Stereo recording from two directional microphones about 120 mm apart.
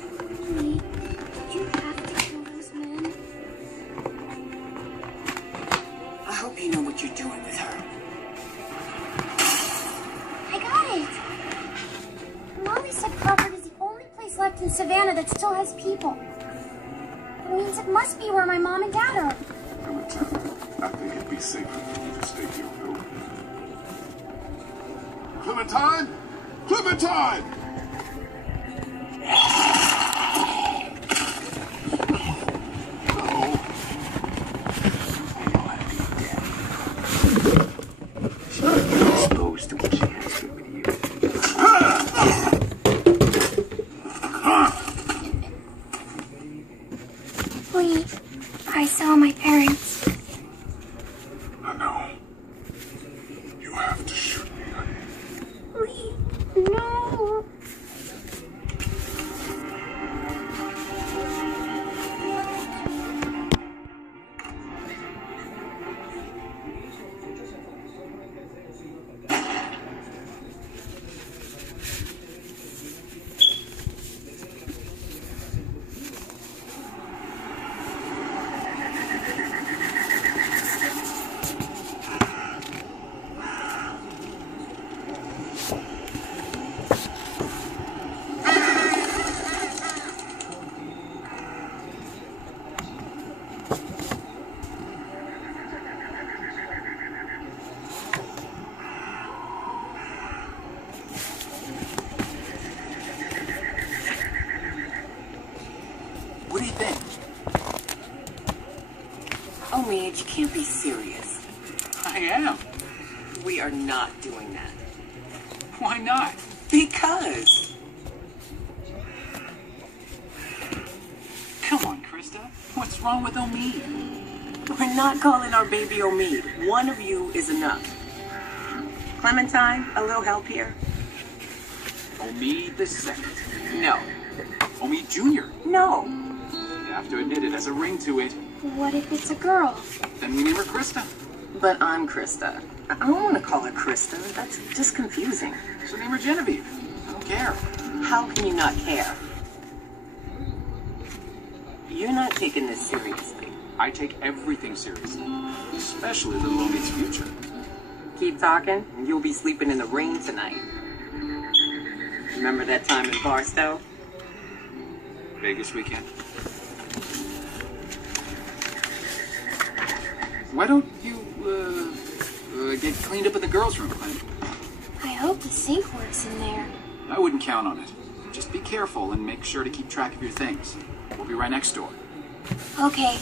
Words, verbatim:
Honey, did you have to kill those men? I hope you know what you're doing with her. I got it. Mommy said Crawford is the only place left in Savannah that still has people. It means it must be where my mom and dad are. Go and tell them. I think it'd be safer for you to stay here, Bill. Clementine? Clementine! Exposed to what she has for me to you. We... I saw my parents. I know. You have to shoot me, honey. Lee, no. What do you think? Oh, Midge, you can't be serious. I am. We are not doing that. Why not? Because. Come on, Krista. What's wrong with Omid? We're not calling our baby Omid. One of you is enough. Clementine, a little help here? Omid the second. No. Omid Junior. No. You have to admit it has a ring to it. What if it's a girl? Then we name her Krista. But I'm Krista. I don't want to call her Krista. That's just confusing. So name her Genevieve. I don't care. How can you not care? You're not taking this seriously. I take everything seriously. Especially little Omid's future. Keep talking, and you'll be sleeping in the rain tonight. Remember that time in Barstow? Vegas weekend. Why don't you, uh, uh, get cleaned up in the girls' room, Glenn? I hope the sink works in there. I wouldn't count on it. Just be careful and make sure to keep track of your things. We'll be right next door. Okay.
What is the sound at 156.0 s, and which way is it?
Speech, 10° right (ahead or behind).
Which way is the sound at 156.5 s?
Centre (ahead or behind).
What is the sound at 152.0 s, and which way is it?
Speech, 15° right (ahead or behind).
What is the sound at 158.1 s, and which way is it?
A woman's voice, 20° right (ahead or behind).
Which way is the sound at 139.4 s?
10° right (ahead or behind).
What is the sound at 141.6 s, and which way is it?
Speech, 20° right (ahead or behind).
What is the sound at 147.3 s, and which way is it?
Speech, 10° right (ahead or behind).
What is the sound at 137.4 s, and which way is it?
Speech, 20° right (ahead or behind).